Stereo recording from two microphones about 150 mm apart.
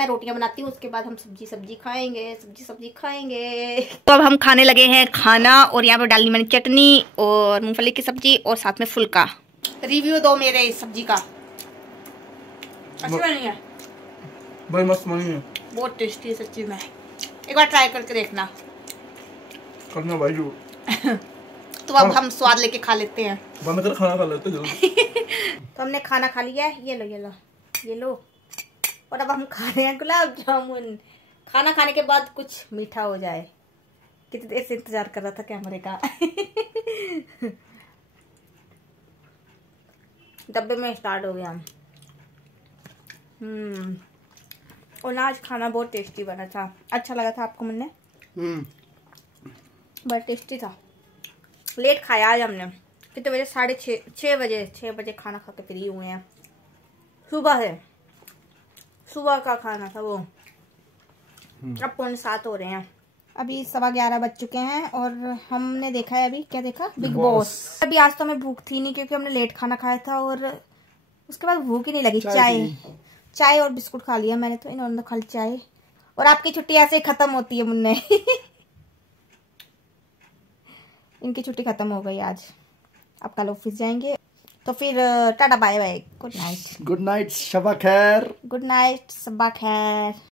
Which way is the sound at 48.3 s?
5° right (ahead or behind).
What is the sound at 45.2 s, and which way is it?
Speech, 15° left (ahead or behind).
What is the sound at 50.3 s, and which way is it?
A woman's voice, 20° left (ahead or behind).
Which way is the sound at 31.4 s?
40° left (ahead or behind).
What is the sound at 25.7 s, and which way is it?
A woman's voice, 20° left (ahead or behind).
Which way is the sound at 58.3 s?
15° left (ahead or behind).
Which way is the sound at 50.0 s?
25° left (ahead or behind).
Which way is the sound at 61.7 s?
15° left (ahead or behind).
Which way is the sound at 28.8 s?
20° left (ahead or behind).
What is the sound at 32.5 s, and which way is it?
A woman's voice, 20° left (ahead or behind).